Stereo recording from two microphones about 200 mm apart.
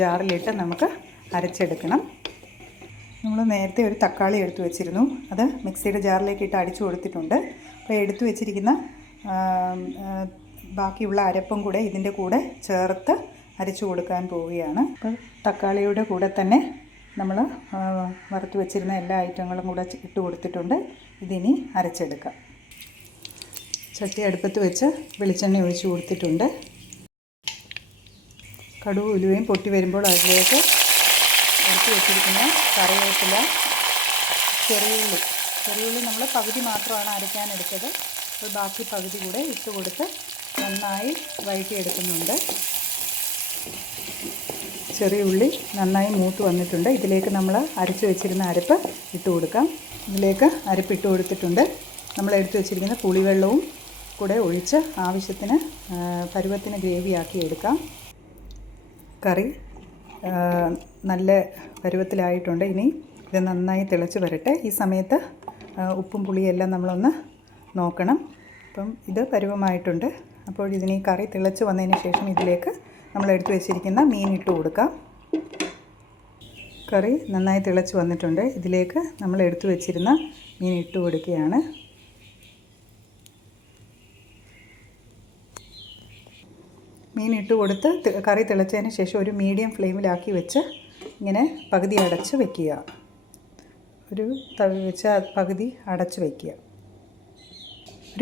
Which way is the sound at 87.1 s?
20° left (ahead or behind).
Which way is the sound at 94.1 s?
15° left (ahead or behind).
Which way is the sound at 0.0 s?
10° left (ahead or behind).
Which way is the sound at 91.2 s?
20° left (ahead or behind).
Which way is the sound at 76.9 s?
15° left (ahead or behind).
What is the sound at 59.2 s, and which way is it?
Chopping, 15° left (ahead or behind).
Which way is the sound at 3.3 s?
15° left (ahead or behind).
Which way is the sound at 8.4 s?
15° left (ahead or behind).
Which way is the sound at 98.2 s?
5° left (ahead or behind).